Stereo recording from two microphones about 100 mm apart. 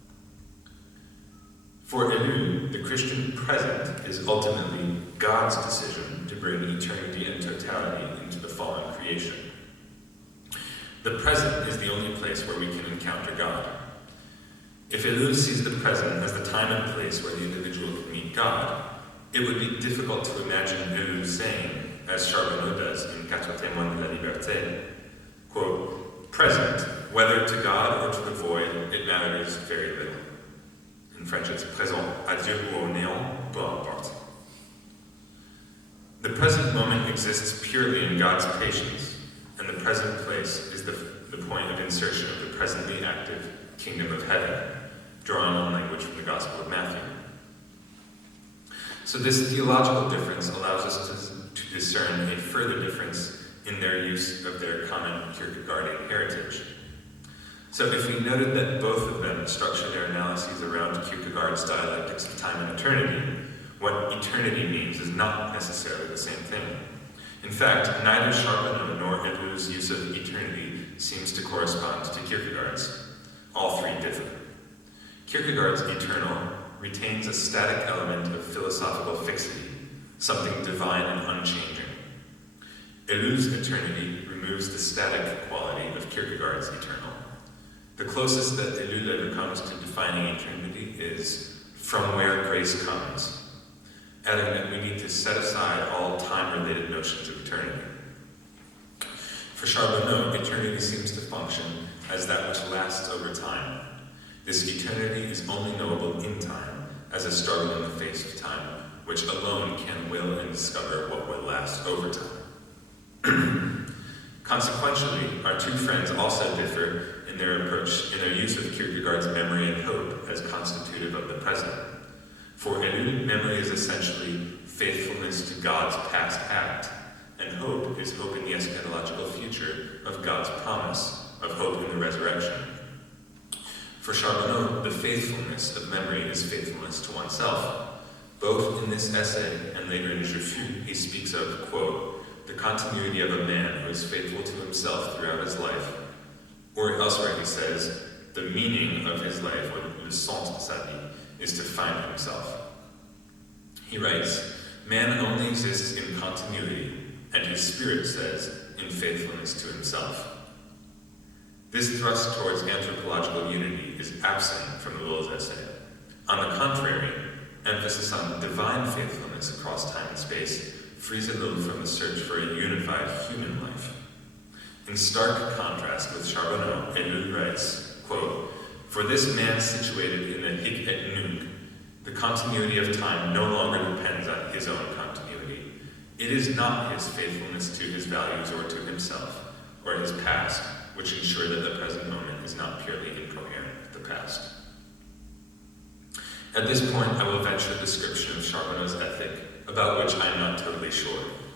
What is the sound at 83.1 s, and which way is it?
A man's voice, 25° left (ahead or behind).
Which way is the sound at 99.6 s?
25° left (ahead or behind).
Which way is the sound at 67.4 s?
25° left (ahead or behind).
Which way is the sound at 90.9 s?
25° left (ahead or behind).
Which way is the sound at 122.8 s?
25° left (ahead or behind).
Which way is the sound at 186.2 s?
25° left (ahead or behind).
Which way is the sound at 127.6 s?
25° left (ahead or behind).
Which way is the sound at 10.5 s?
25° left (ahead or behind).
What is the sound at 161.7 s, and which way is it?
A man's voice, 25° left (ahead or behind).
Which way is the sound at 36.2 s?
25° left (ahead or behind).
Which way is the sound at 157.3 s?
25° left (ahead or behind).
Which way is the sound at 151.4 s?
25° left (ahead or behind).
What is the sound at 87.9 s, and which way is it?
A man's voice, 25° left (ahead or behind).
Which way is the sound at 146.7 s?
25° left (ahead or behind).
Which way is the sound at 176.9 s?
25° left (ahead or behind).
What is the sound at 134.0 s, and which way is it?
Speech, 25° left (ahead or behind).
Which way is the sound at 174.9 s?
25° left (ahead or behind).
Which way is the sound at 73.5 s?
25° left (ahead or behind).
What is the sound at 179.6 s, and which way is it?
A man's voice, 25° left (ahead or behind).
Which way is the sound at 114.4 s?
25° left (ahead or behind).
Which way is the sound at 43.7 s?
25° left (ahead or behind).